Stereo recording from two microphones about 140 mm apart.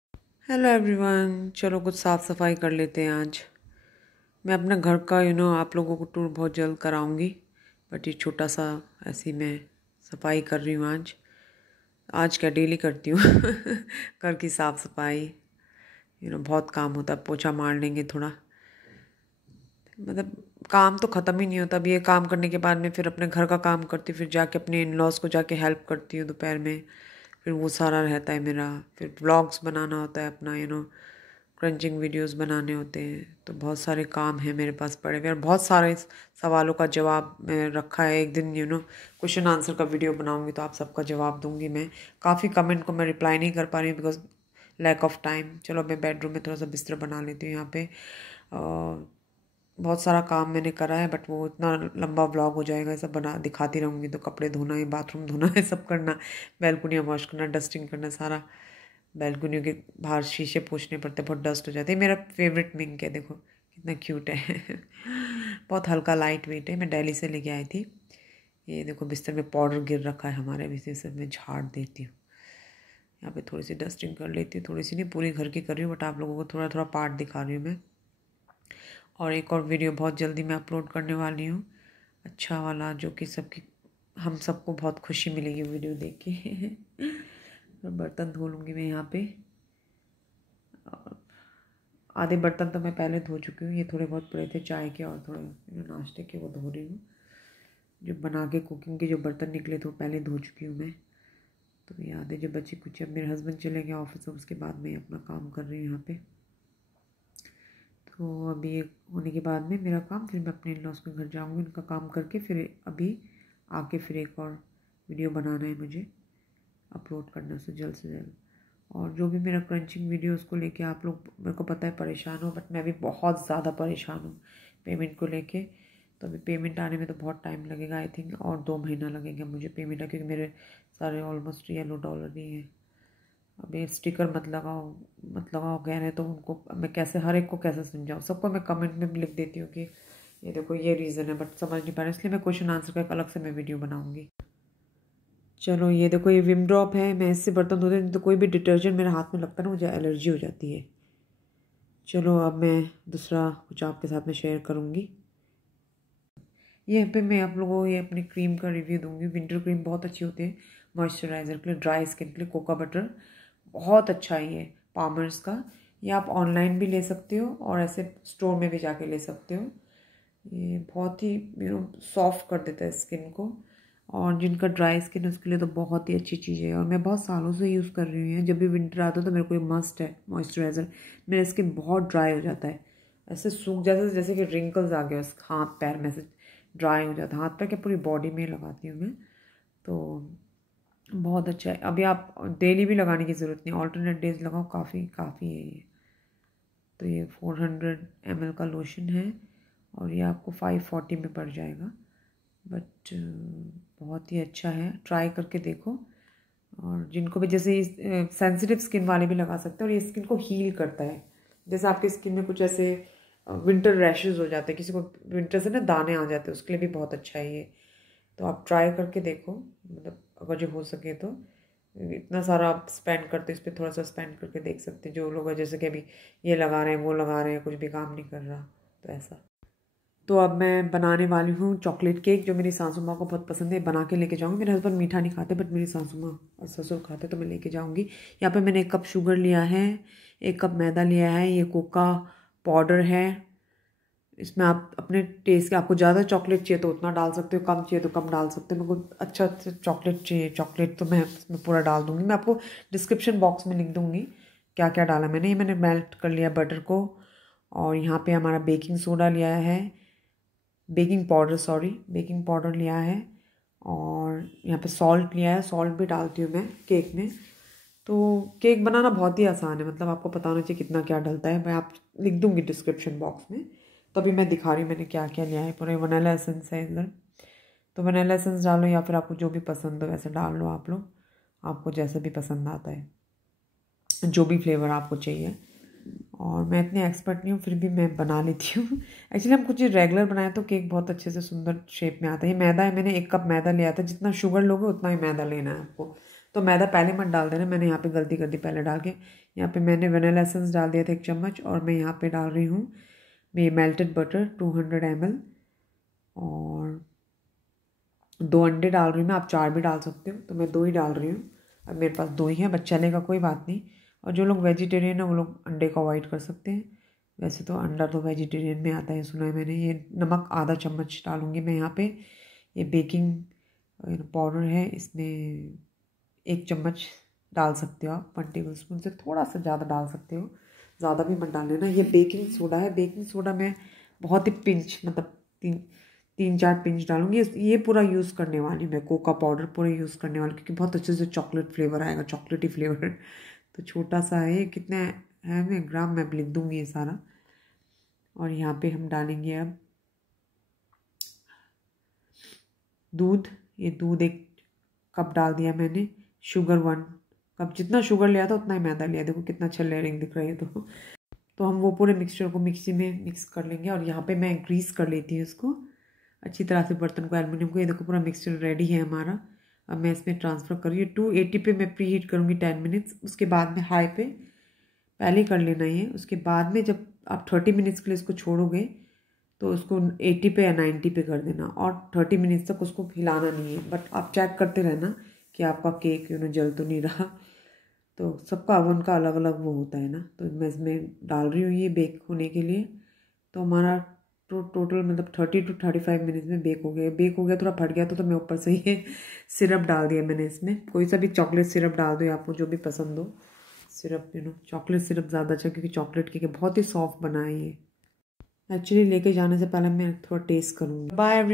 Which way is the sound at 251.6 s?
5° left (ahead or behind).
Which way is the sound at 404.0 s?
15° left (ahead or behind).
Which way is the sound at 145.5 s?
15° left (ahead or behind).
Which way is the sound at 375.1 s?
10° left (ahead or behind).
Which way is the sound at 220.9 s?
15° left (ahead or behind).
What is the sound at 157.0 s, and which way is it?
Speech, 40° left (ahead or behind).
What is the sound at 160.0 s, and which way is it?
Speech, 10° left (ahead or behind).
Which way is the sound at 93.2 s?
40° left (ahead or behind).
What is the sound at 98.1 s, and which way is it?
Speech, 15° left (ahead or behind).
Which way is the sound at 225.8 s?
60° right (ahead or behind).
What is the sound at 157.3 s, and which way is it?
Speech, 15° left (ahead or behind).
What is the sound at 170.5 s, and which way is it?
Speech, 20° left (ahead or behind).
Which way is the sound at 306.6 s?
Centre (ahead or behind).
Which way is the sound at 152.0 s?
15° left (ahead or behind).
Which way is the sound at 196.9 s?
5° left (ahead or behind).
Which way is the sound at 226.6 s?
10° left (ahead or behind).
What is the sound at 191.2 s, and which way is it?
Speech, 10° left (ahead or behind).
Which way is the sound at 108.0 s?
20° left (ahead or behind).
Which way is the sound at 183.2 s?
20° left (ahead or behind).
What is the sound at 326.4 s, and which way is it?
Speech, 5° left (ahead or behind).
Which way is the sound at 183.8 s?
15° left (ahead or behind).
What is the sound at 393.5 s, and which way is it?
A woman's voice, 20° left (ahead or behind).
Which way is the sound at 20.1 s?
5° left (ahead or behind).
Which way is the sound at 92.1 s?
20° left (ahead or behind).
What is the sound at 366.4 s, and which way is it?
Speech, 5° left (ahead or behind).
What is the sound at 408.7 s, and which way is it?
A woman's voice, 25° left (ahead or behind).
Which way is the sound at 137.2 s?
10° left (ahead or behind).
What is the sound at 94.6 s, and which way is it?
Speech, 20° left (ahead or behind).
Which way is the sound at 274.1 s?
35° left (ahead or behind).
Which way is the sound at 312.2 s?
Centre (ahead or behind).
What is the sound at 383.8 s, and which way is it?
Speech, 15° left (ahead or behind).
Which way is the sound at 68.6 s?
5° left (ahead or behind).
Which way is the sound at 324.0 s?
5° left (ahead or behind).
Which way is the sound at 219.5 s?
Centre (ahead or behind).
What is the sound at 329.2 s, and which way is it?
Speech, 20° left (ahead or behind).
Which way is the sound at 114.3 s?
25° left (ahead or behind).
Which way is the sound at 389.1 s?
20° left (ahead or behind).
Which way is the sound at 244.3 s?
Centre (ahead or behind).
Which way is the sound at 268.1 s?
5° left (ahead or behind).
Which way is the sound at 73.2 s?
10° left (ahead or behind).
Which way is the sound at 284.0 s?
5° left (ahead or behind).